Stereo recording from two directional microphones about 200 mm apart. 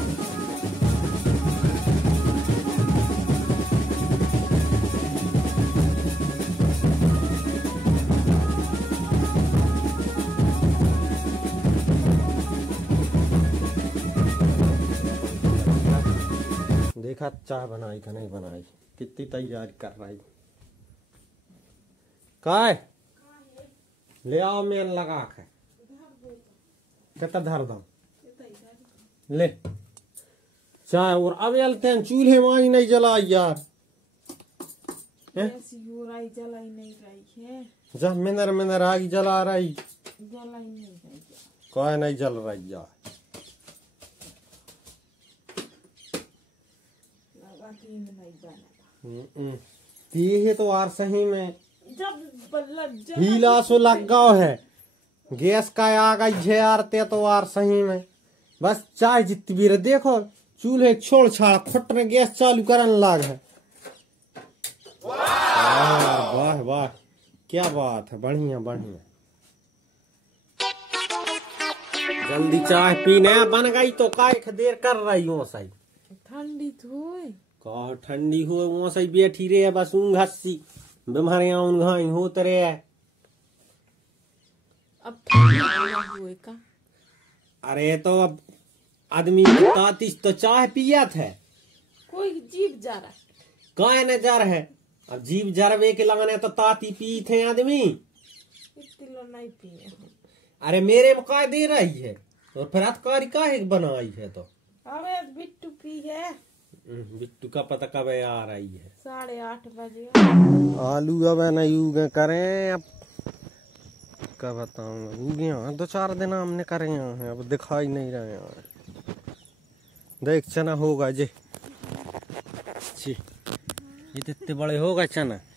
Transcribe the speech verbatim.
देखा चाय बनाई कि नहीं बनाई, कितनी तैयारी कर रही। काय ले आओ मेन लगा के कितना धर दम ले चाय। और अब अलते चूल्हे माई नहीं जलाई यार, जलाई नहीं रही है। जब मिनर मिनर आग जला रही, जलाई नहीं रही, काय नहीं जल रही यार। ये तो आर सही में जब ढीला सो लग गया है, गैस का आ गई है आरते तो आर सही में। बस चाय जितनी भी देखो चूल्हे छोड़ छाड़ फटने गैस चालू करने लाग है। वाह वाह वाह क्या बात है, बढ़िया बढ़िया। जल्दी चाय पीने बन गई तो काय देर कर रही हूँ सही। ठंडी तो कहा ठंडी हो वो सही बैठी रहे, बस ऊँग हस्सी बीमारियां उनघाई होत रहे। अब हुए का अरे तो अब आदमी तातीस तो चाय पिया थे, कोई जीव जा रहा काय न जा रहा है। अब जीव जरवे के लगाने तो ताती पी थे आदमी, नहीं पिए। अरे मेरे में काय दे रही है और फिर हथकारी काहे बनाई है। तो अबे बिट्टू पी है, बिट्टू का पता कब आ रही है, साढ़े आठ बजे। आलू अब नहीं उगे करें, अब क्या बताऊंगा उगे दो चार दिन हमने करे हैं, अब दिखाई नहीं रहे हैं। देख चना होगा जी जी, ये इतने बड़े होगा चना।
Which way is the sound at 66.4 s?
40° right (ahead or behind).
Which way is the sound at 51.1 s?
10° right (ahead or behind).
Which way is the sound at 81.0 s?
15° right (ahead or behind).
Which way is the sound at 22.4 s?
10° right (ahead or behind).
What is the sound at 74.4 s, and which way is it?
Speech, 10° right (ahead or behind).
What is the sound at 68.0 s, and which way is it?
Speech, 50° right (ahead or behind).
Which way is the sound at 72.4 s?
10° right (ahead or behind).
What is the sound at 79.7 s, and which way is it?
Speech, 25° right (ahead or behind).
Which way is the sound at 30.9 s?
10° right (ahead or behind).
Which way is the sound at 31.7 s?
35° right (ahead or behind).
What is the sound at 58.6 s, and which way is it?
Speech, 15° right (ahead or behind).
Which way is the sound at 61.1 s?
55° right (ahead or behind).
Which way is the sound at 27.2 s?
30° right (ahead or behind).